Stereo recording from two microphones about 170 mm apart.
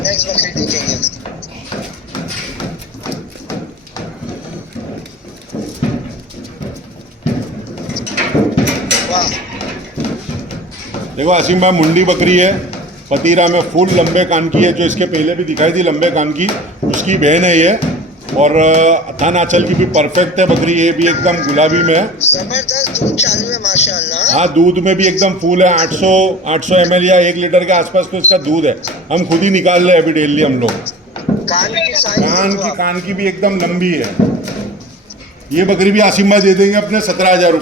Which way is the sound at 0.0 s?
35° left (ahead or behind).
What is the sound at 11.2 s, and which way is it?
A man's voice, 45° right (ahead or behind).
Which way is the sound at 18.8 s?
45° right (ahead or behind).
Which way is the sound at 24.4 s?
45° right (ahead or behind).